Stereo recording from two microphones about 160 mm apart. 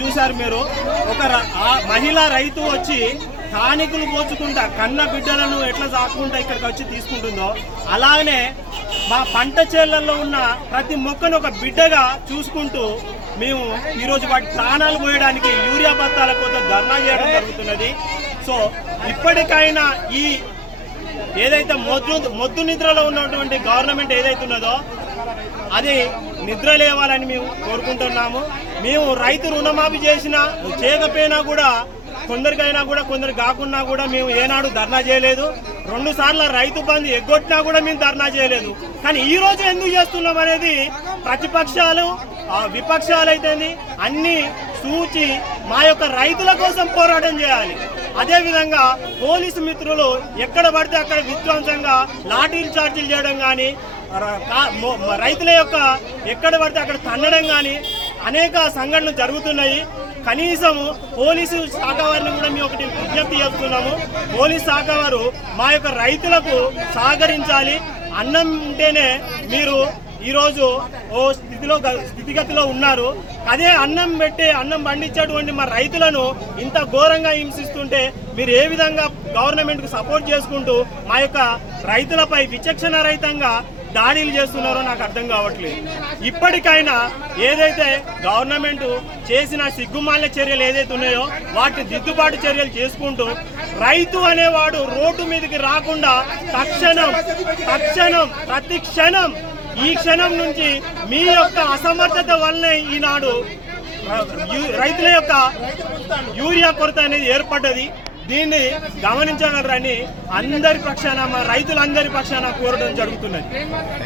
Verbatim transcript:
చూశారు మీరు, ఒక మహిళా రైతు వచ్చి స్థానికులు పోచుకుంటా కన్న బిడ్డలను ఎట్లా సాకుంటా ఇక్కడికి వచ్చి తీసుకుంటుందో అలాగనే మా పంట చేళ్లలో ఉన్న ప్రతి మొక్కను ఒక బిడ్డగా చూసుకుంటూ మేము ఈరోజు వాటి ప్రాణాలు పోయడానికి యూరియా బత్తాల కోసం ధర్నా చేయడం జరుగుతున్నది. సో ఇప్పటికైనా ఈ ఏదైతే మొద్దు మొద్దు నిద్రలో ఉన్నటువంటి గవర్నమెంట్ ఏదైతే ఉన్నదో అది నిద్ర లేవాలని మేము కోరుకుంటున్నాము. మేము రైతు రుణమాఫీ చేసినా చేయకపోయినా కూడా కొందరికైనా కూడా కొందరు కాకున్నా కూడా మేము ఏనాడు ధర్నా చేయలేదు. రెండు సార్లు రైతు బంధు ఎగ్గొట్టినా కూడా మేము ధర్నా చేయలేదు. కానీ ఈ రోజు ఎందుకు చేస్తున్నాం అనేది ప్రతిపక్షాలు విపక్షాలు అయితే అన్ని చూచి మా యొక్క రైతుల కోసం పోరాటం చేయాలి. అదేవిధంగా పోలీసు మిత్రులు ఎక్కడ పడితే అక్కడ విధ్వంసంగా లాఠీలు చార్జీలు చేయడం కానీ రైతుల యొక్క ఎక్కడ పడితే అక్కడ తన్నడం కానీ అనేక సంఘటనలు జరుగుతున్నాయి. కనీసం పోలీసు శాఖ వారిని కూడా మేము ఒకటి విజ్ఞప్తి చేస్తున్నాము. పోలీసు శాఖ వారు మా యొక్క రైతులకు సహకరించాలి. అన్నం ఉంటేనే మీరు ఈరోజు ఓ స్థితిలో స్థితిగతిలో ఉన్నారు. అదే అన్నం పెట్టి అన్నం పండించేటువంటి మా రైతులను ఇంత ఘోరంగా హింసిస్తుంటే మీరు ఏ విధంగా గవర్నమెంట్కు సపోర్ట్ చేసుకుంటూ మా యొక్క రైతులపై విచక్షణ రహితంగా దాడులు చేస్తున్నారో నాకు అర్థం కావట్లేదు. ఇప్పటికైనా ఏదైతే గవర్నమెంట్ చేసిన సిగ్గుమాలిన చర్యలు ఏదైతే ఉన్నాయో వాటి దిద్దుబాటు చర్యలు చేసుకుంటూ రైతు అనేవాడు రోడ్డు మీదకి రాకుండా తక్షణం తక్షణం ప్రతి క్షణం ఈ క్షణం నుంచి మీ యొక్క అసమర్థత వల్లనే ఈనాడు రైతుల యొక్క యూరియా కొరత అనేది ఏర్పడ్డది. దీన్ని గమనించగలరని అందరి పక్షాన మా రైతులందరి పక్షాన కోరడం జరుగుతున్నది.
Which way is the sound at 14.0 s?
10° left (ahead or behind).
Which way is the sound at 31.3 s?
5° left (ahead or behind).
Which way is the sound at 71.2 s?
10° left (ahead or behind).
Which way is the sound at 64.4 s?
10° left (ahead or behind).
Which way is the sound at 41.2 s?
5° left (ahead or behind).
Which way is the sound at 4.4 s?
10° left (ahead or behind).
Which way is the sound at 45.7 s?
10° left (ahead or behind).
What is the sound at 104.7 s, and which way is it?
A man's voice, 10° left (ahead or behind).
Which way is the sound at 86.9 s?
10° left (ahead or behind).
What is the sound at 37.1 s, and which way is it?
A man's voice, 10° left (ahead or behind).